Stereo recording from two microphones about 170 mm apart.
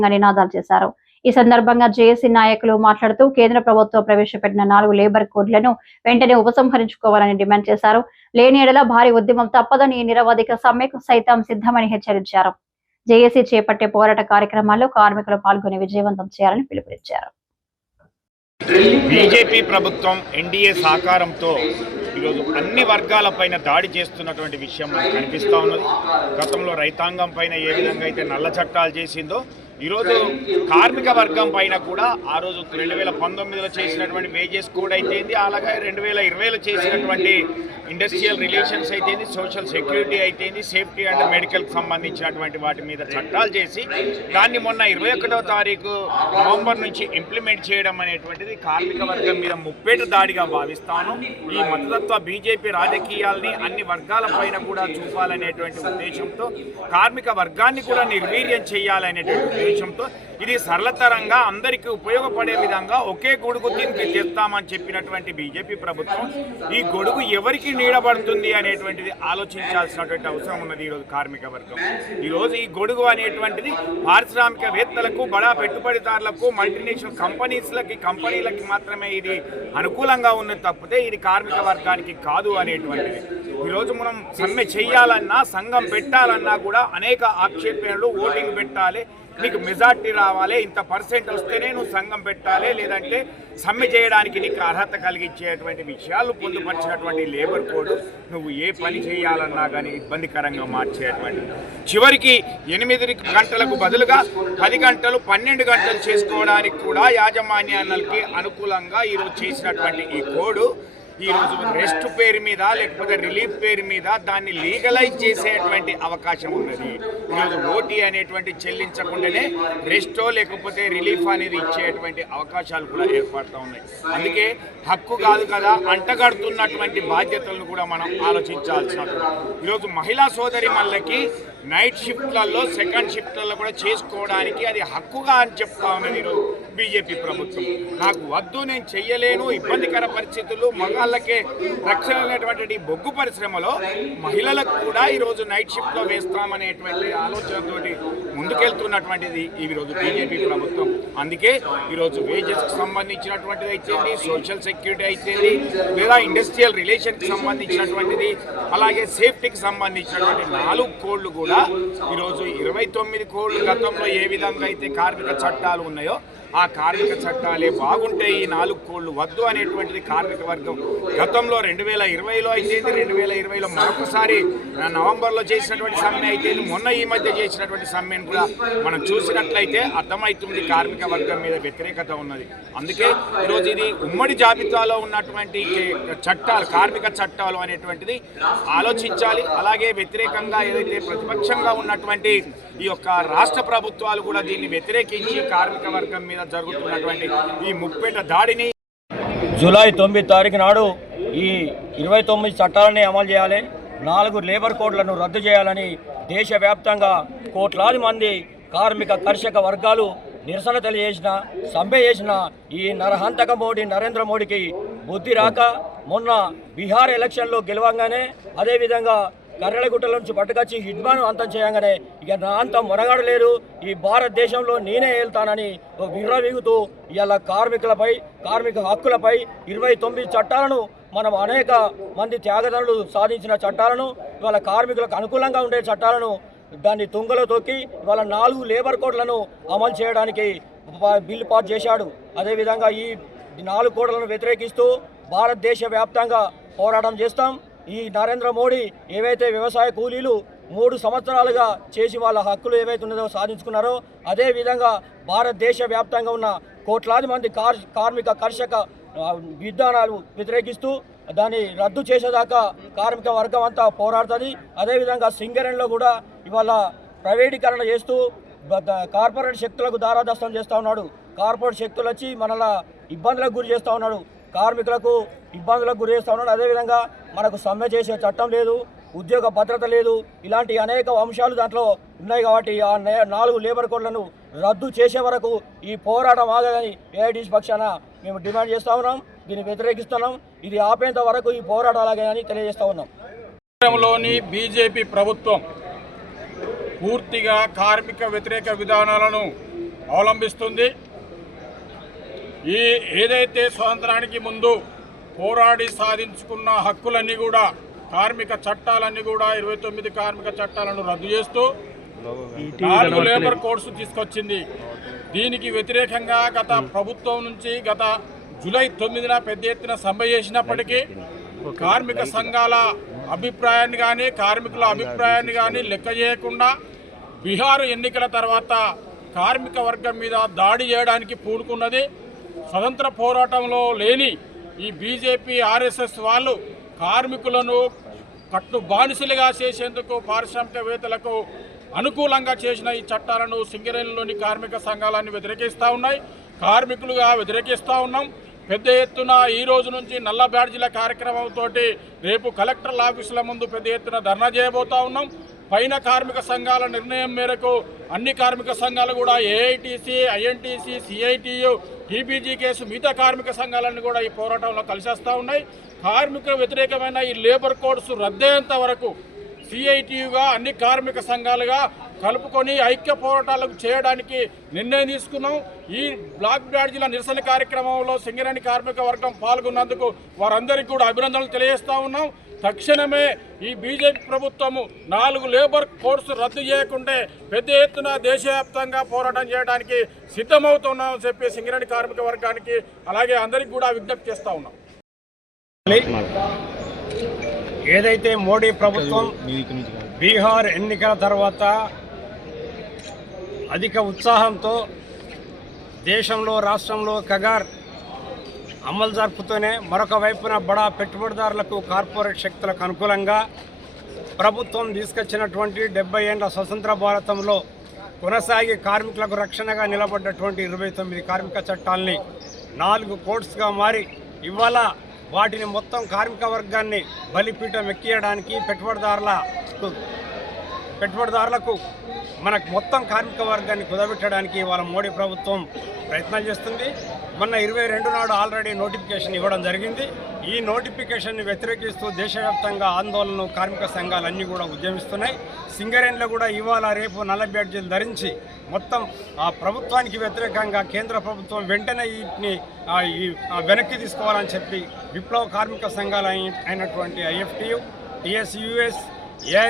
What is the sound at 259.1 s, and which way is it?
A man's voice, 5° right (ahead or behind).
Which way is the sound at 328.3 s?
40° right (ahead or behind).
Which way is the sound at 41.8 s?
45° right (ahead or behind).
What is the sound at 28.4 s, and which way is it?
A man's voice, 45° right (ahead or behind).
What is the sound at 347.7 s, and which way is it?
A man's voice, 40° right (ahead or behind).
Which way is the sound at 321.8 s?
40° right (ahead or behind).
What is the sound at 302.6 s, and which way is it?
A man's voice, 45° right (ahead or behind).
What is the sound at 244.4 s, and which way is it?
A man's voice, 45° right (ahead or behind).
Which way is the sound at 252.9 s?
45° right (ahead or behind).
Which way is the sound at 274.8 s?
15° right (ahead or behind).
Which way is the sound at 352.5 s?
40° right (ahead or behind).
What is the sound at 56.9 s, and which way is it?
A man's voice, 5° right (ahead or behind).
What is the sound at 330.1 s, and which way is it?
A man's voice, 40° right (ahead or behind).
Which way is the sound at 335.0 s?
40° right (ahead or behind).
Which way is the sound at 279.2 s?
45° right (ahead or behind).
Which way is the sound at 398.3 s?
5° right (ahead or behind).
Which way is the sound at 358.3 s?
40° right (ahead or behind).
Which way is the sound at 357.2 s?
5° right (ahead or behind).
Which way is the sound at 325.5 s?
40° right (ahead or behind).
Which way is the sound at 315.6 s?
40° right (ahead or behind).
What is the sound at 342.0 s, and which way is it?
A man's voice, 40° right (ahead or behind).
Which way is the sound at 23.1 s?
45° right (ahead or behind).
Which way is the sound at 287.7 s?
10° right (ahead or behind).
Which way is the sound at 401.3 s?
10° right (ahead or behind).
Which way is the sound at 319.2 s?
40° right (ahead or behind).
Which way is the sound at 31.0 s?
45° right (ahead or behind).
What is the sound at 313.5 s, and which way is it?
A man's voice, 40° right (ahead or behind).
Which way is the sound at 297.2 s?
40° right (ahead or behind).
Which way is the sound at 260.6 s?
45° right (ahead or behind).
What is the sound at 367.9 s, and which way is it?
A man's voice, 45° right (ahead or behind).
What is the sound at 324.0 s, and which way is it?
A man's voice, 40° right (ahead or behind).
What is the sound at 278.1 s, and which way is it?
A man's voice, 15° right (ahead or behind).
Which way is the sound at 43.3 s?
50° right (ahead or behind).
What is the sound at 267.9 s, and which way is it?
Speech, 45° right (ahead or behind).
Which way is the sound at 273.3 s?
45° right (ahead or behind).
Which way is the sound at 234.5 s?
45° right (ahead or behind).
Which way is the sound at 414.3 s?
10° right (ahead or behind).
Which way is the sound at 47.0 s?
5° right (ahead or behind).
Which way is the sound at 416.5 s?
15° right (ahead or behind).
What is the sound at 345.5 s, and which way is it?
A man's voice, 40° right (ahead or behind).